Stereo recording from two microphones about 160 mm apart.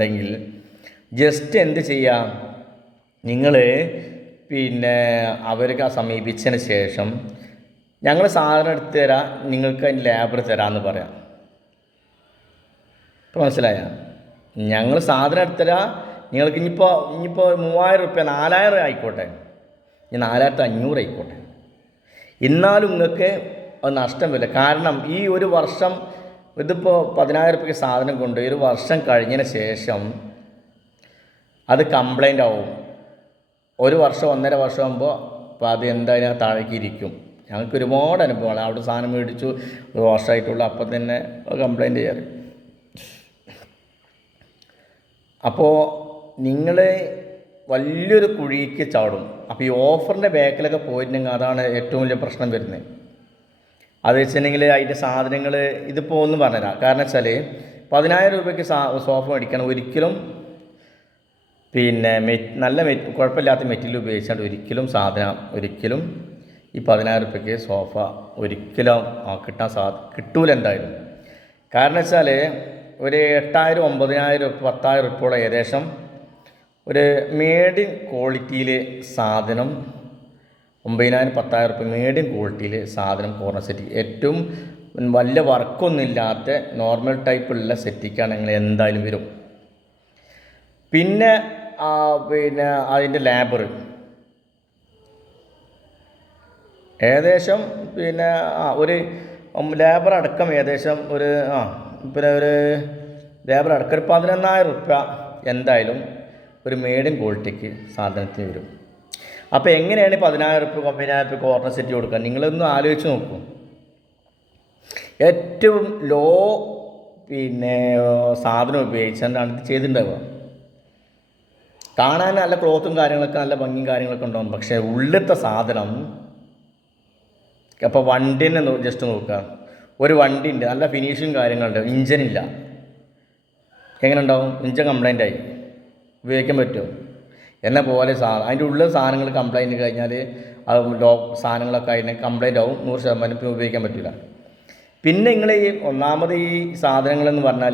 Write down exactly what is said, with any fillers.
ഉണ്ടെങ്കിൽ ജസ്റ്റ് എന്ത് ചെയ്യാം, നിങ്ങൾ പിന്നെ അവർക്ക് സമീപിച്ചതിന് ശേഷം ഞങ്ങൾ സാധനം എടുത്ത് തരാം, നിങ്ങൾക്ക് അതിന് ലേബർ തരാമെന്ന് പറയാം. ഇപ്പോൾ മനസ്സിലായ? ഞങ്ങൾ സാധനം എടുത്ത് തരാം, നിങ്ങൾക്ക് ഇനിയിപ്പോൾ ഇനിയിപ്പോൾ മൂവായിരം റുപ്യ നാലായിരം ആയിക്കോട്ടെ, ഇനി നാലായിരത്തി അഞ്ഞൂറ് ആയിക്കോട്ടെ, എന്നാലും നിങ്ങൾക്ക് അത് നഷ്ടം വരില്ല. കാരണം ഈ ഒരു വർഷം ഇതിപ്പോൾ പതിനായിരം റുപ്യക്ക് സാധനം കൊണ്ട് ഒരു വർഷം കഴിഞ്ഞതിന് ശേഷം അത് കംപ്ലൈൻ്റ് ആവും. ഒരു വർഷം ഒന്നര വർഷം ആകുമ്പോൾ അപ്പോൾ അത് എന്തായാലും താഴേക്ക് ഇരിക്കും. ഞങ്ങൾക്ക് ഒരുപാട് അനുഭവമാണ്. അവിടെ സാധനം മേടിച്ചു ഒരു വർഷമായിട്ടുള്ളൂ, അപ്പം തന്നെ കംപ്ലൈൻറ്റ് ചെയ്യാറ്. അപ്പോൾ നിങ്ങൾ വലിയൊരു കുഴിക്ക് ചാടും. അപ്പോൾ ഈ ഓഫറിൻ്റെ ബാക്കിലൊക്കെ പോയിട്ടുണ്ടെങ്കിൽ അതാണ് ഏറ്റവും വലിയ പ്രശ്നം വരുന്നത്. അത് വെച്ചിട്ടുണ്ടെങ്കിൽ അതിൻ്റെ സാധനങ്ങൾ ഇതിപ്പോൾ ഒന്നും പറഞ്ഞുതരാം. കാരണം വെച്ചാൽ പതിനായിരം രൂപയ്ക്ക് സാ സോഫ മേടിക്കണം, ഒരിക്കലും പിന്നെ മെ നല്ല മെ കുഴപ്പമില്ലാത്ത മെറ്റീരിയൽ ഉപയോഗിച്ചാണ്ട് ഒരിക്കലും സാധനം ഒരിക്കലും ഈ പതിനായിരം റുപ്യക്ക് സോഫ ഒരിക്കലും കിട്ടാൻ സാ കിട്ടൂല എന്തായാലും. കാരണം വെച്ചാൽ ഒരു എട്ടായിരം ഒമ്പതിനായിരം റുപ്യ പത്തായിരം റുപ്യോളം ഏകദേശം ഒരു മീഡിയം ക്വാളിറ്റിയിൽ സാധനം ഒമ്പതിനായിരം പത്തായിരം റുപ്യ മീഡിയം ക്വാളിറ്റിയിൽ സാധനം കോർണർ സെറ്റി ഏറ്റവും വലിയ വർക്കൊന്നും ഇല്ലാത്ത നോർമൽ ടൈപ്പുള്ള സെറ്റിക്കാണെങ്കിൽ എന്തായാലും വരും. പിന്നെ പിന്നെ അതിൻ്റെ ലേബർ ഏകദേശം പിന്നെ ആ ഒരു ലേബർ അടക്കം ഏകദേശം ഒരു ആ പിന്നെ ഒരു ലേബർ അടക്കം ഒരു പതിനൊന്നായിരം റുപ്യ എന്തായാലും ഒരു മീഡിയം ക്വാളിറ്റിക്ക് സാധനത്തിന് വരും. അപ്പോൾ എങ്ങനെയാണ് പതിനായിരം റുപ്യ ഒമ്പതിനായിരം റുപ്യ കോർണർ സെറ്റ് കൊടുക്കുക? നിങ്ങളൊന്ന് ആലോചിച്ച് നോക്കൂ. ഏറ്റവും ലോ പിന്നെ സാധനം ഉപയോഗിച്ചുകൊണ്ടാണ് ഇത് ചെയ്തിട്ടുണ്ടാവുക. കാണാൻ നല്ല ക്ലോത്തും കാര്യങ്ങളൊക്കെ നല്ല ഭംഗിയും കാര്യങ്ങളൊക്കെ ഉണ്ടാകും. പക്ഷേ ഉള്ളിലത്തെ സാധനം അപ്പോൾ വണ്ടീനെ ജസ്റ്റ് നോക്കുക. ഒരു വണ്ടിൻ്റെ നല്ല ഫിനിഷിങ് കാര്യങ്ങളുണ്ട്, ഇഞ്ചനില്ല, എങ്ങനെ ഉണ്ടാവും? ഇഞ്ചൻ കംപ്ലൈൻ്റ് ആയി ഉപയോഗിക്കാൻ പറ്റുമോ? എന്ന പോലെ സാ അതിൻ്റെ ഉള്ളിൽ സാധനങ്ങൾ കംപ്ലൈൻറ്റ് കഴിഞ്ഞാൽ അത് ലോ സാധനങ്ങളൊക്കെ അതിന് കംപ്ലൈൻ്റ് ആവും, നൂറ് ശതമാനം ഉപയോഗിക്കാൻ പറ്റില്ല. പിന്നെ നിങ്ങൾ ഈ ഒന്നാമത് ഈ സാധനങ്ങളെന്ന് പറഞ്ഞാൽ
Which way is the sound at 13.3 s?
20° left (ahead or behind).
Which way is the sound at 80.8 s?
20° left (ahead or behind).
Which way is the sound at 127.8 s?
20° left (ahead or behind).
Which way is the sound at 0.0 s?
20° left (ahead or behind).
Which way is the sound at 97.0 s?
20° left (ahead or behind).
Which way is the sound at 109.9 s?
20° left (ahead or behind).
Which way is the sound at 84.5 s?
20° left (ahead or behind).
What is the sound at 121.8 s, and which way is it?
A man's voice, 20° left (ahead or behind).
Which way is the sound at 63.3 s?
20° left (ahead or behind).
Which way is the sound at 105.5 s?
20° left (ahead or behind).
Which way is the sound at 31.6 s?
25° left (ahead or behind).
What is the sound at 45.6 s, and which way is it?
A man's voice, 20° left (ahead or behind).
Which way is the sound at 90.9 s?
20° left (ahead or behind).